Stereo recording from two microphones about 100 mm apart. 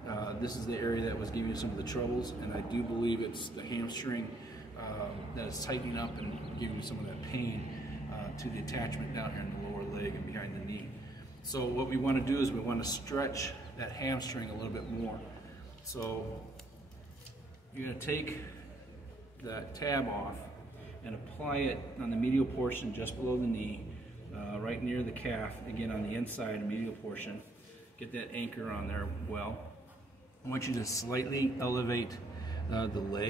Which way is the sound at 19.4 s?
35° left (ahead or behind).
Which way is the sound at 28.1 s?
15° left (ahead or behind).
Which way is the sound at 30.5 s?
30° left (ahead or behind).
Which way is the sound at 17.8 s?
25° left (ahead or behind).